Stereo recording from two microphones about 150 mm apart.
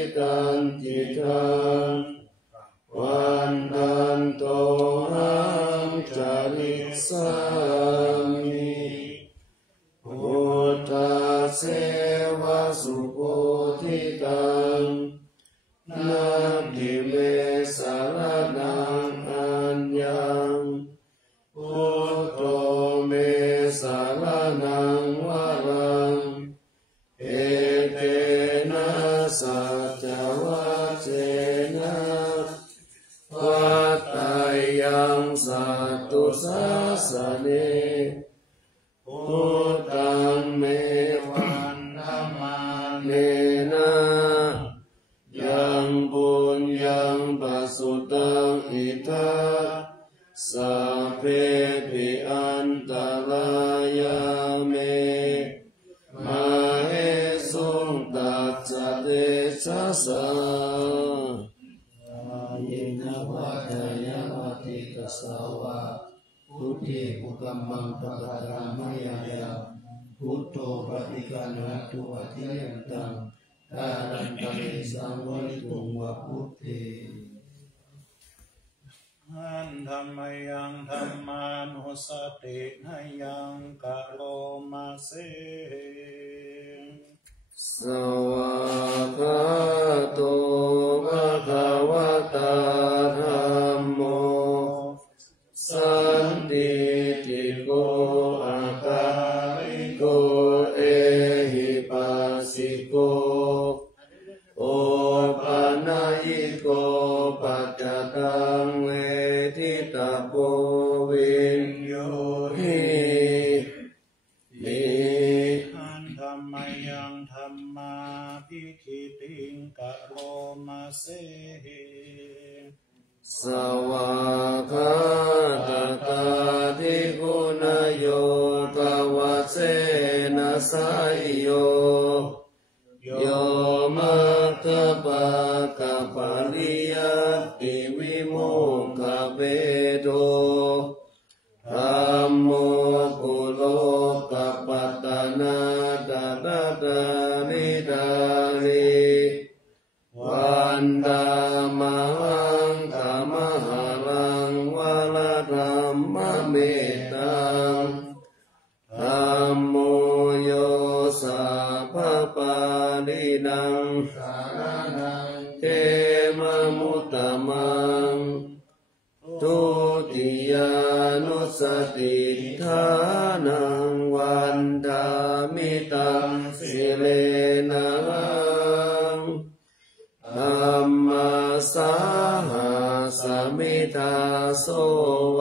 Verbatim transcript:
กันจิตังวันนันโตหังจาริสามิพุทธัสเสวะสุโพธิตังนาคิเมสารนังอัญญังพุทโธเมสารนังวรังเอเตนะสัจวัจเจนะวัตตายังสัตตุสัสสเนพุทธังเมวันธัมมังเนนะยังบุญยังปัสสุตังอิทัสสัพเพปิอันตรายาเมมาเหสุงตัสสะเดชะสะเยนะวัฏยาวติตัสสาวะพุทธิภุกัมมังปะกะรังมะยะยังพุทโธปฏิกัณหตุอธิยันตังตารันตะเมสังวริตุงวะพุทเทหันธัมมัยยังธัมมานุสตินะยังกะโลมาเสสวากขาโตภะคะวะตาธัมโมสันติติโกอะกาลิโกเอหิปัสสิโกโอปะนะยิโกปัจจตังเวทิตาโพวินโยหินิหันธัมมัยยังธัมมาภิคิติงกะโลมาเสสวากขาตตาทิคุณโยทวัสเสนะสายโยโยมัคคปะกะปะริยัตติวิโมกขเปโตธัมโมปุโลกปัตตนาตตะตะนิตาริวันตามหังธรรมหารังวะละธัมมะเมตังธัมโมโยสัพพะปานินังสารนังเขมะมุตตมังทุติยานุสติฐานังวันดามิตังสิเลนะธัมมาสาหาสมิทาโส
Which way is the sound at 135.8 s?
20° left (ahead or behind).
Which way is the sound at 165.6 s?
15° left (ahead or behind).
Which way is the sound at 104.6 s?
20° left (ahead or behind).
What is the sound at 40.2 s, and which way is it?
Mantra, 20° left (ahead or behind).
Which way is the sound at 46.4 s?
20° left (ahead or behind).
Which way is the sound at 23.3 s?
20° left (ahead or behind).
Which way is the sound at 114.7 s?
20° left (ahead or behind).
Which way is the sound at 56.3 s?
30° left (ahead or behind).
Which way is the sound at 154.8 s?
20° left (ahead or behind).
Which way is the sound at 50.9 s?
25° left (ahead or behind).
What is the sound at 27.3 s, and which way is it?
Mantra, 20° left (ahead or behind).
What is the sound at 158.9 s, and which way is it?
Mantra, 20° left (ahead or behind).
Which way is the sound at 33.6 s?
20° left (ahead or behind).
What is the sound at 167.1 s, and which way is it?
Mantra, 20° left (ahead or behind).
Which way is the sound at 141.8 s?
20° left (ahead or behind).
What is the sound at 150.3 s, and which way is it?
Mantra, 15° left (ahead or behind).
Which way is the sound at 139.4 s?
20° left (ahead or behind).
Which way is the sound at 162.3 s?
20° left (ahead or behind).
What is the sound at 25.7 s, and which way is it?
Mantra, 20° left (ahead or behind).